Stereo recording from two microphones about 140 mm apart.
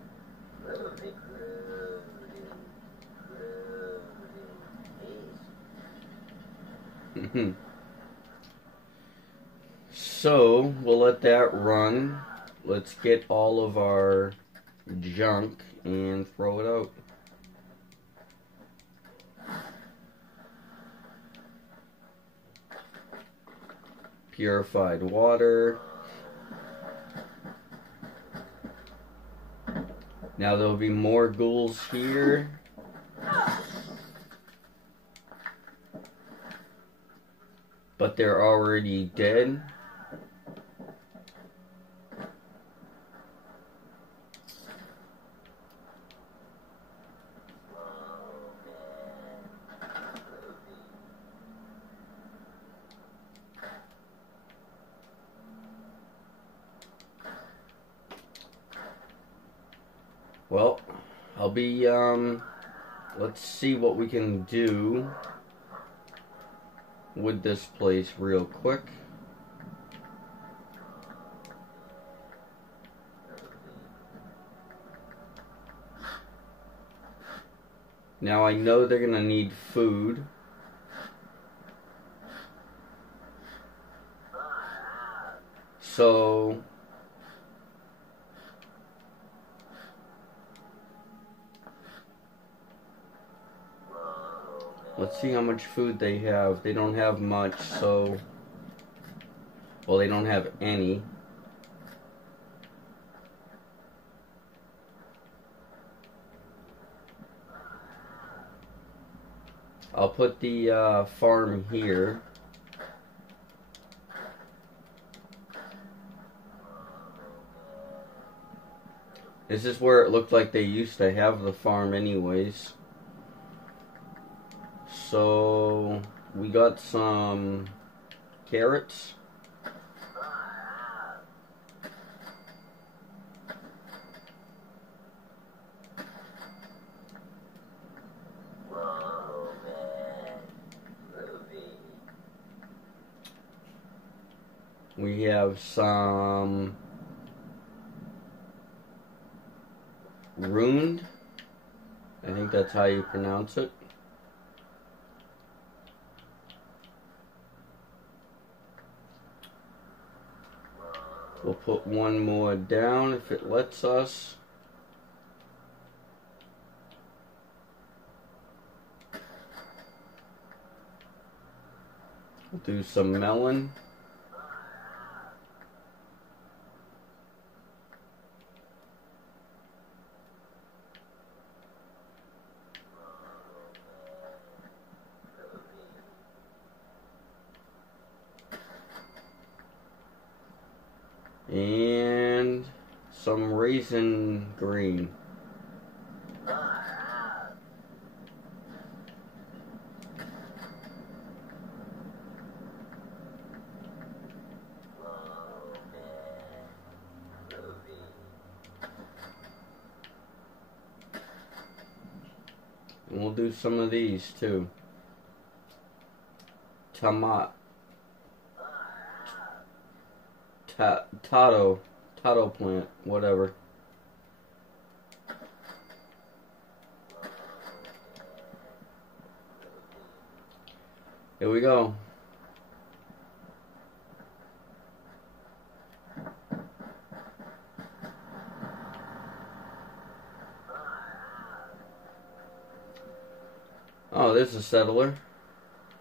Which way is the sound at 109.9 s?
90° left.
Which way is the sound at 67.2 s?
90° left.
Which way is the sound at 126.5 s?
90° left.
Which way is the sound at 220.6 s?
90° left.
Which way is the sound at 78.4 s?
90° left.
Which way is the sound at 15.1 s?
90° left.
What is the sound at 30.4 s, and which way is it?
Speech, 90° left.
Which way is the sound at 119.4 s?
90° left.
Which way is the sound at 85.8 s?
90° left.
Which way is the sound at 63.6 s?
90° left.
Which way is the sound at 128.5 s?
90° left.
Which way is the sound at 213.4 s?
90° left.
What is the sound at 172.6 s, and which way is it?
Speech, 90° left.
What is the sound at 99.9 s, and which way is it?
Speech, 90° left.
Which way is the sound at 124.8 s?
90° left.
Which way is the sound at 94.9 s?
90° left.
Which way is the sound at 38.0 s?
90° left.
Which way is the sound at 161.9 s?
90° left.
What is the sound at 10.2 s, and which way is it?
Speech, 90° left.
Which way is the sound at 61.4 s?
90° left.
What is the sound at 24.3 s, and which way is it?
Speech, 90° left.